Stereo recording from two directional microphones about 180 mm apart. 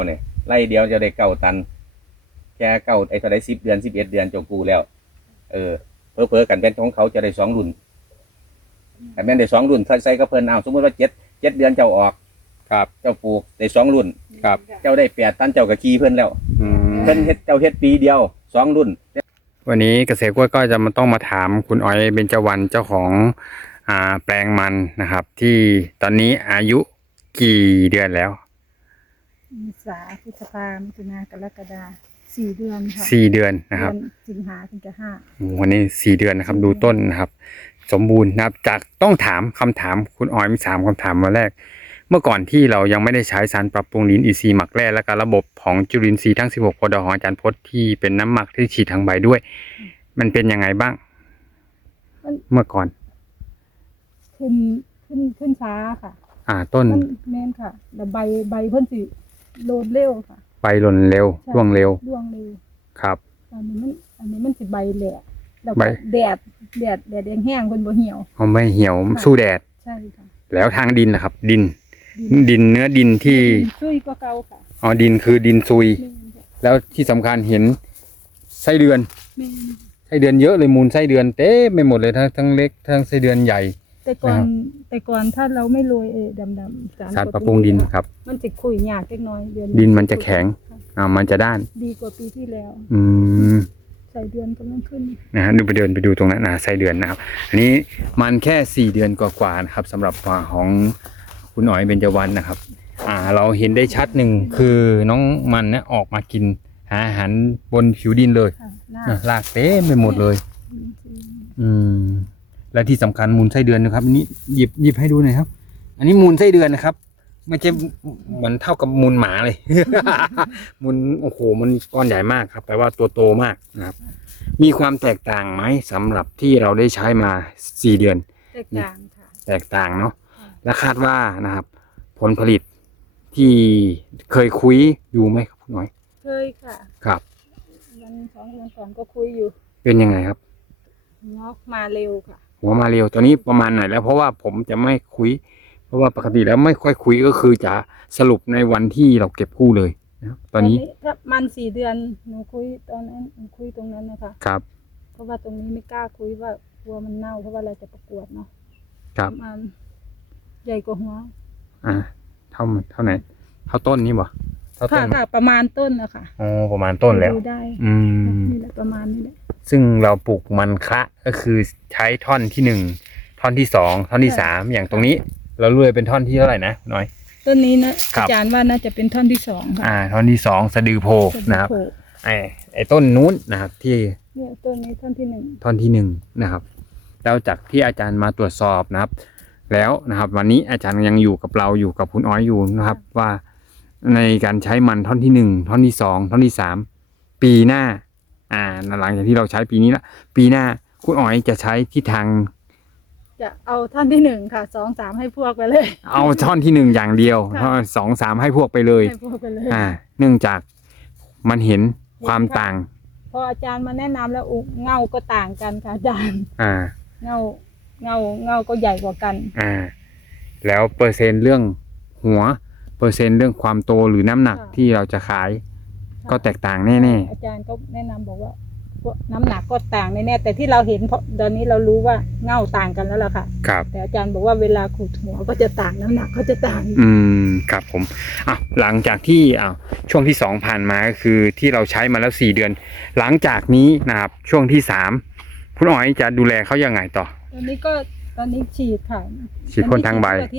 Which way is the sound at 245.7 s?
15° left (ahead or behind).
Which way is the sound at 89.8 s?
20° left (ahead or behind).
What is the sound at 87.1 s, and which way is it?
Speech, 20° left (ahead or behind).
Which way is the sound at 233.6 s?
5° left (ahead or behind).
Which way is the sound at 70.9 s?
15° left (ahead or behind).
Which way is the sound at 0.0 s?
40° right (ahead or behind).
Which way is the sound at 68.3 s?
5° left (ahead or behind).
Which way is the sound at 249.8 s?
15° left (ahead or behind).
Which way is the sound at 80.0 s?
10° left (ahead or behind).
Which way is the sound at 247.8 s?
25° left (ahead or behind).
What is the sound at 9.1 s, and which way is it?
Speech, 45° right (ahead or behind).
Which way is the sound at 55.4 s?
20° left (ahead or behind).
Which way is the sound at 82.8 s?
20° left (ahead or behind).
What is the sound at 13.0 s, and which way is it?
Speech, 45° right (ahead or behind).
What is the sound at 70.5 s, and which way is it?
Speech, 10° left (ahead or behind).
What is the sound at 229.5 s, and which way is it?
A woman's voice, 15° left (ahead or behind).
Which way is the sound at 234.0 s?
15° left (ahead or behind).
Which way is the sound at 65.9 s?
15° left (ahead or behind).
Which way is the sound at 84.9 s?
55° left (ahead or behind).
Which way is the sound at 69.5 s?
15° left (ahead or behind).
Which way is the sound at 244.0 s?
Centre (ahead or behind).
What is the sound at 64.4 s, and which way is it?
Speech, 20° left (ahead or behind).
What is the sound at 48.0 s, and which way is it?
Speech, centre (ahead or behind).